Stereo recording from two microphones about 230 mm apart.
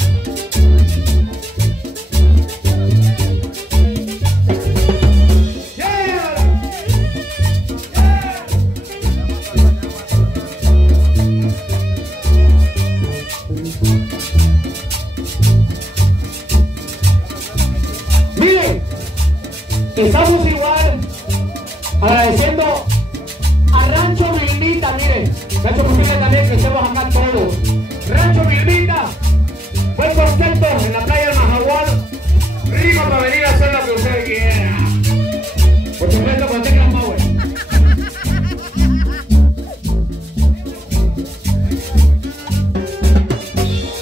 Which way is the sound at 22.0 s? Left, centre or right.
Right.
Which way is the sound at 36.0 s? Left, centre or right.
Right.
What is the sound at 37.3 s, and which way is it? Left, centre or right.
Music, left.